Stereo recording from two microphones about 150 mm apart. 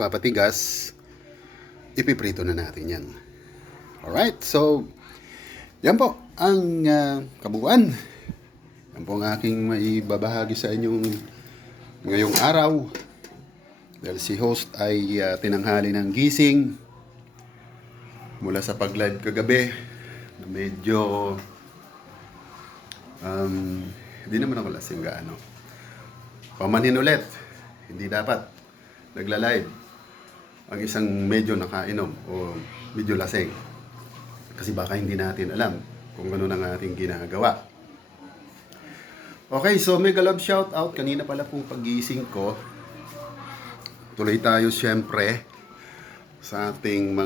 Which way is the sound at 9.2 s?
20° right (ahead or behind).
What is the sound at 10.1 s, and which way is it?
Speech, 35° right (ahead or behind).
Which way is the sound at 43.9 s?
15° right (ahead or behind).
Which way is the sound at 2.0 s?
25° right (ahead or behind).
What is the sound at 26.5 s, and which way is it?
Speech, 15° right (ahead or behind).